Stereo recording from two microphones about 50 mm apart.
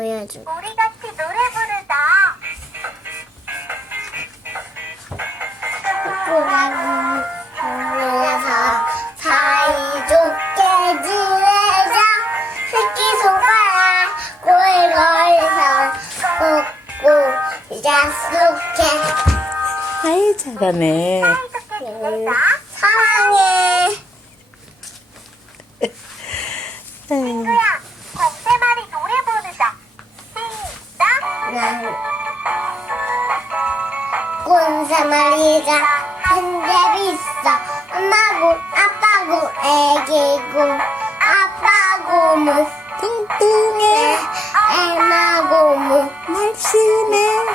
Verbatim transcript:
보여줘. 우리 같이 노래 부르자. 꾸꾸라고 불러서 사이좋게 지내자. 새끼손가락 꼬에 걸려서 꾹꾹 약속해. 아이 잘하네. 음, 사랑해. 친구야, 곰새말이 노래 부르자. 시작. 난 곰새말이가 한 집 있어. 엄마고 아빠고 애기고 아빠고 뭐 뚱뚱해. 엄마고 뭐 날씬해.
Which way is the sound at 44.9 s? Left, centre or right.
Right.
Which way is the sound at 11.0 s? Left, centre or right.
Right.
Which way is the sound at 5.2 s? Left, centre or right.
Right.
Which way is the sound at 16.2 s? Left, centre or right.
Right.